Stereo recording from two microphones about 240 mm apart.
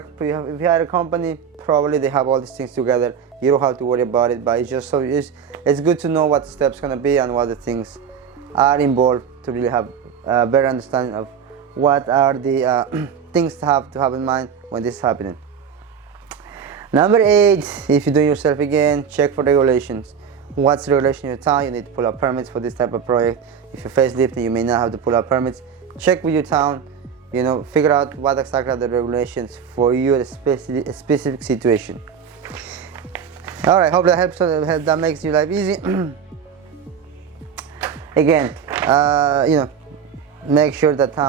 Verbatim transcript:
you have, if you had a company, probably they have all these things together. You don't have to worry about it, but it's just so it's, it's good to know what the steps gonna be and what the things are involved to really have a better understanding of what are the uh, things to have to have in mind when this is happening. Number eight, if you do it yourself again, check for regulations. What's the regulation in your town? You need to pull out permits for this type of project. If you're facelifting, you may not have to pull out permits. Check with your town, you know, figure out what exactly are the regulations for your specific, specific situation. All right, hope that helps, that makes your life easy. Again, uh, you know, make sure that town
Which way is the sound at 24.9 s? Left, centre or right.
Centre.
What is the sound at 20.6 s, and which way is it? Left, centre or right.
Speech, centre.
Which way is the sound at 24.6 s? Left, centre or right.
Centre.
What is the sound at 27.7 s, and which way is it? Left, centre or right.
Speech, centre.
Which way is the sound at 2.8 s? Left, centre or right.
Centre.